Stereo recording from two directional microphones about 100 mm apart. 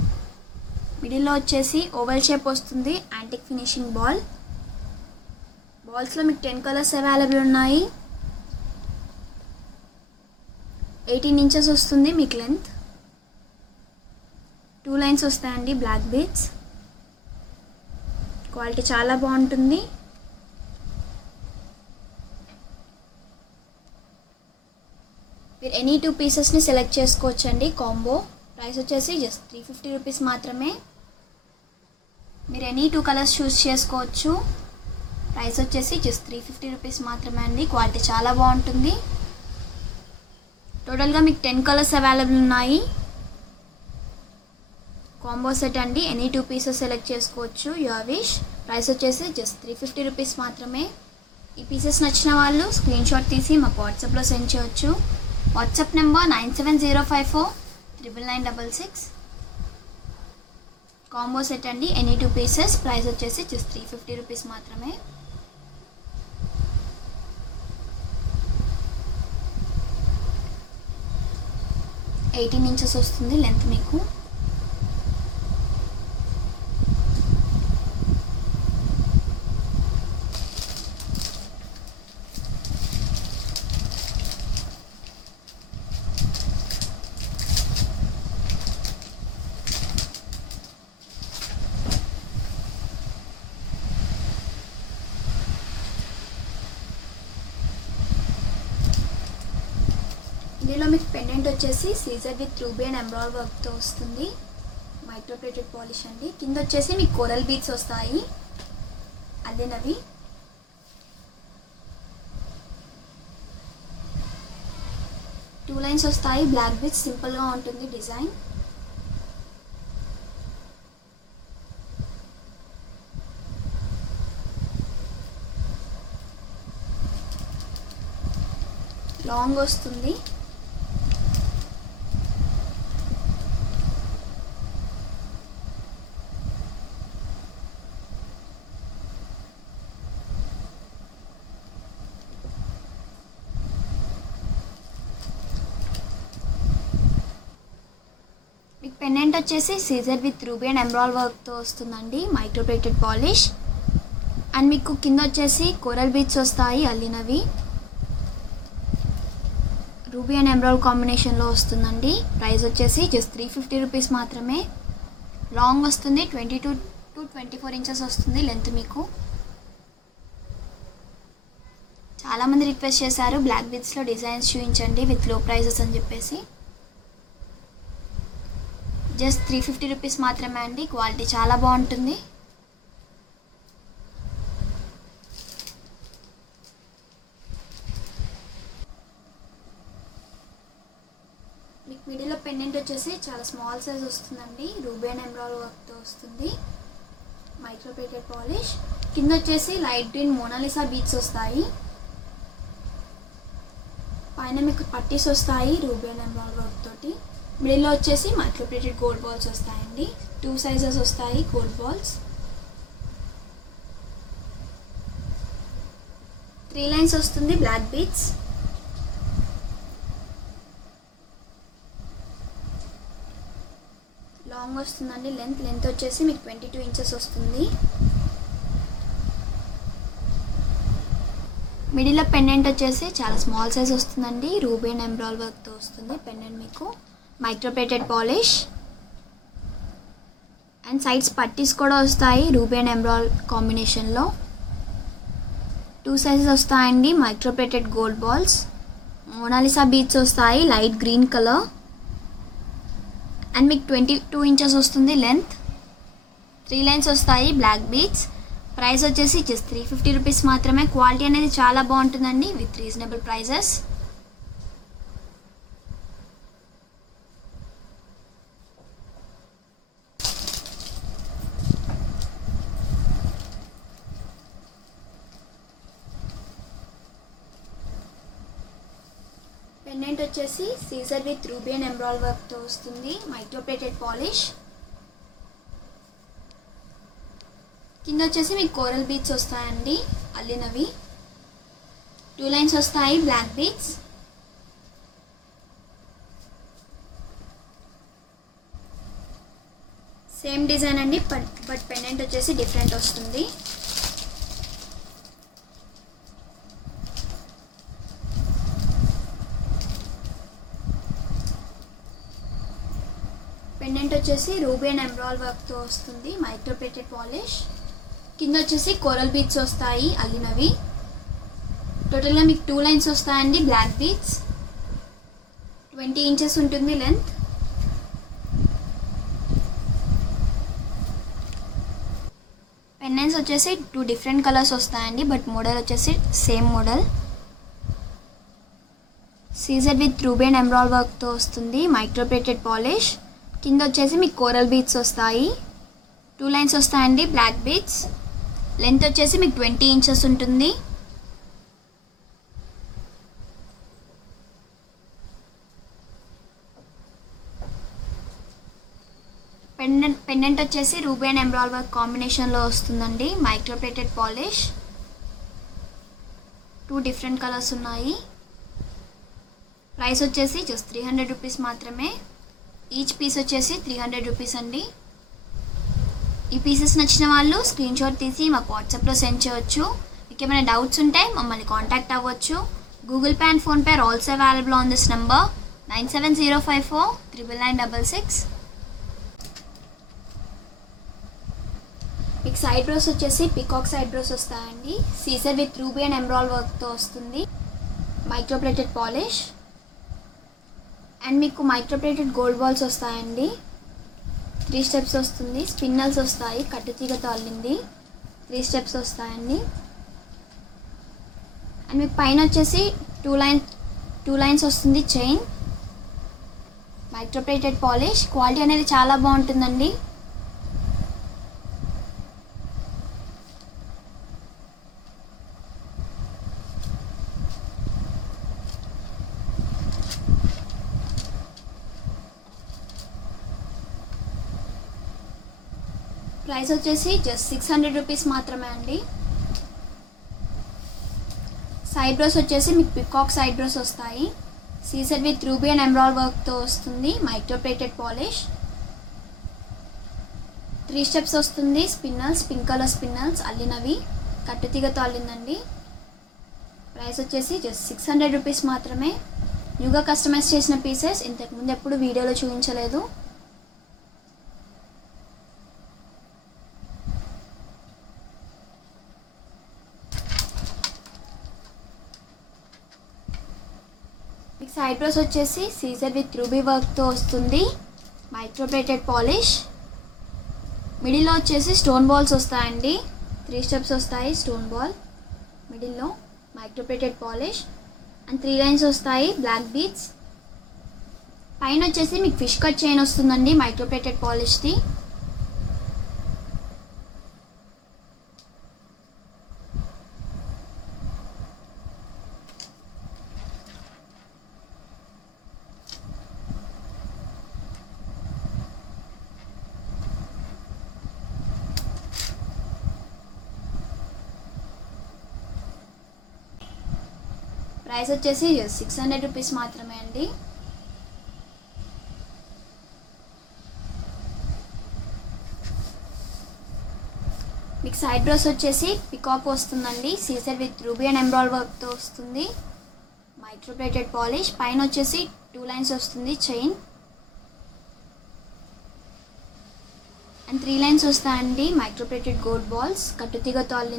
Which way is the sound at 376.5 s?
5° left (ahead or behind).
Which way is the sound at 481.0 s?
5° left (ahead or behind).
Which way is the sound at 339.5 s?
5° right (ahead or behind).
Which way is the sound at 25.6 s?
35° left (ahead or behind).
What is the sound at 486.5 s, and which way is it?
A woman's voice, centre (ahead or behind).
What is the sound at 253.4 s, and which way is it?
A woman's voice, 20° left (ahead or behind).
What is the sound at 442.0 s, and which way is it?
A woman's voice, 5° right (ahead or behind).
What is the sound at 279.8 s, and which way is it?
Speech, 20° left (ahead or behind).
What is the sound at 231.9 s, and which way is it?
A woman's voice, 5° left (ahead or behind).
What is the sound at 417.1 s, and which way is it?
A woman's voice, 5° left (ahead or behind).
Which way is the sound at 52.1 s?
20° left (ahead or behind).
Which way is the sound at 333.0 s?
Centre (ahead or behind).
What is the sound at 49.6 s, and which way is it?
Speech, 50° left (ahead or behind).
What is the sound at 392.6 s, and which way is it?
A woman's voice, 5° right (ahead or behind).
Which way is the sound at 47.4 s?
20° left (ahead or behind).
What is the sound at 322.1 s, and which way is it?
A woman's voice, 35° left (ahead or behind).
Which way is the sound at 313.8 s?
15° left (ahead or behind).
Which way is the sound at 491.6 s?
5° left (ahead or behind).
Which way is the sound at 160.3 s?
15° left (ahead or behind).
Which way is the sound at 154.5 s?
25° left (ahead or behind).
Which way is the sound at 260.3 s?
5° left (ahead or behind).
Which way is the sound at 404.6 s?
5° right (ahead or behind).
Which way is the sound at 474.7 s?
Centre (ahead or behind).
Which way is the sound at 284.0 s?
25° left (ahead or behind).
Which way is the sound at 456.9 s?
Centre (ahead or behind).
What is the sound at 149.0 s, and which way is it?
A woman's voice, 5° left (ahead or behind).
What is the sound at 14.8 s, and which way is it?
A woman's voice, 20° right (ahead or behind).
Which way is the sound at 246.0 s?
10° left (ahead or behind).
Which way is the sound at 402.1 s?
5° right (ahead or behind).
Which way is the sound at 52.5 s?
5° left (ahead or behind).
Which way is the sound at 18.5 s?
5° right (ahead or behind).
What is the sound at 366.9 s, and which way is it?
A woman's voice, centre (ahead or behind).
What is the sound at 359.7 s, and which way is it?
A woman's voice, 10° left (ahead or behind).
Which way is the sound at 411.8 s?
Centre (ahead or behind).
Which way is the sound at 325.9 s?
40° left (ahead or behind).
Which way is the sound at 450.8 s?
5° right (ahead or behind).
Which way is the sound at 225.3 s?
5° right (ahead or behind).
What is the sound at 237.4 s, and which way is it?
A woman's voice, 10° left (ahead or behind).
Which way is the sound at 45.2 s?
Centre (ahead or behind).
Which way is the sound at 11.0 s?
35° right (ahead or behind).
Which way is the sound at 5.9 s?
30° right (ahead or behind).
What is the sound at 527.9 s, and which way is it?
A woman's voice, 5° right (ahead or behind).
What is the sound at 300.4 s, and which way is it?
A woman's voice, 5° right (ahead or behind).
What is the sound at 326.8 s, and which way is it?
A woman's voice, 10° left (ahead or behind).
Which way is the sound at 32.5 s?
10° left (ahead or behind).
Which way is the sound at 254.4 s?
5° left (ahead or behind).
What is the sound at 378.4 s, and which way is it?
A woman's voice, 5° left (ahead or behind).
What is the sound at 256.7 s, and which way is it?
A woman's voice, 15° left (ahead or behind).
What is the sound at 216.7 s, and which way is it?
A woman's voice, 10° left (ahead or behind).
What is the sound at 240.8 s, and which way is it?
A woman's voice, 10° left (ahead or behind).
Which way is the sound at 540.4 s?
5° left (ahead or behind).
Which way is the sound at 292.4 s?
55° left (ahead or behind).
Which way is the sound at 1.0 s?
Centre (ahead or behind).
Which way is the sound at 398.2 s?
5° right (ahead or behind).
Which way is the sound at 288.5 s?
55° left (ahead or behind).